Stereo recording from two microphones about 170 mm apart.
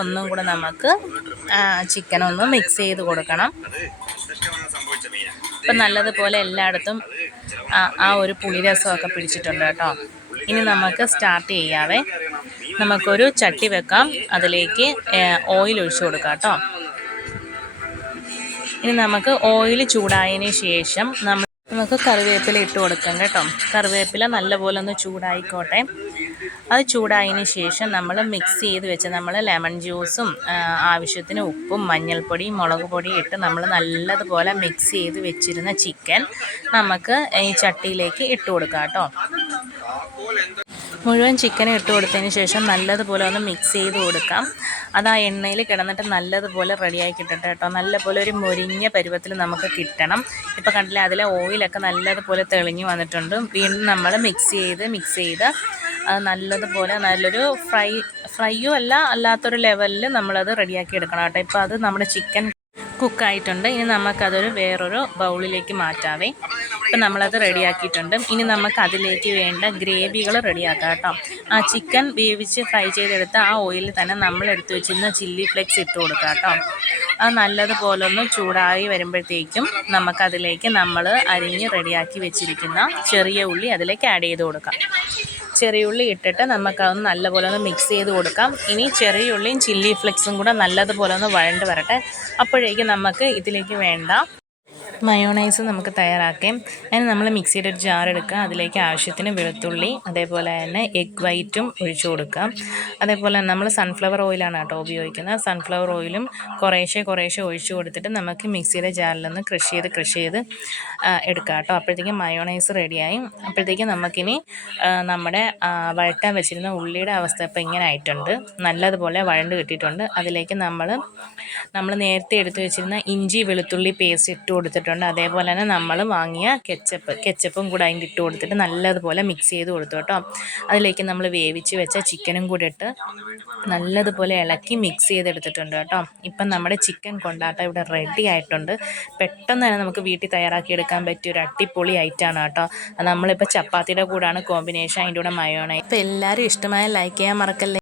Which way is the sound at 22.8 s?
30° left (ahead or behind).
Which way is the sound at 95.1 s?
30° left (ahead or behind).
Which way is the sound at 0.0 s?
5° left (ahead or behind).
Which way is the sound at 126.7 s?
10° left (ahead or behind).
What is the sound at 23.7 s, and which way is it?
Speech, 5° left (ahead or behind).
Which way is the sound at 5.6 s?
5° left (ahead or behind).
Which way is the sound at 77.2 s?
10° left (ahead or behind).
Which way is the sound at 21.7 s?
15° left (ahead or behind).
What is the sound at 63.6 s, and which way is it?
Speech, 5° left (ahead or behind).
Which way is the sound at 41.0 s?
25° left (ahead or behind).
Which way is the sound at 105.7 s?
5° left (ahead or behind).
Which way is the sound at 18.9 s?
5° left (ahead or behind).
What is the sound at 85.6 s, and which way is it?
Speech, 10° left (ahead or behind).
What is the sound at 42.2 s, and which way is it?
Speech, 20° left (ahead or behind).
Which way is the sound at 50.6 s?
10° left (ahead or behind).